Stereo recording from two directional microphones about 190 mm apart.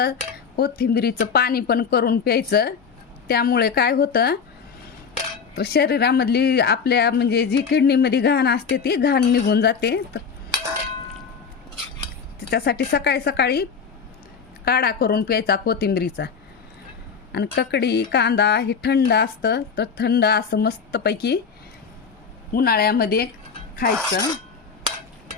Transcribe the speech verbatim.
कोथिंबीरीचं पाणी पण करून प्यायचं. त्यामुळे काय होतं, तर शरीरामधली आपल्या म्हणजे जी किडनीमध्ये घाण असते ती घाण निघून जाते. तर त्यासाठी सकाळी सकाळी काढा करून प्यायचा कोथिंबीरीचा. आणि ककडी कांदा हे थंड असतं, तर थंड असं मस्तपैकी उन्हाळ्यामध्ये खायचं.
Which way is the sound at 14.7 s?
55° left (ahead or behind).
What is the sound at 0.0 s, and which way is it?
Speech, 55° left (ahead or behind).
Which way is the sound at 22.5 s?
50° left (ahead or behind).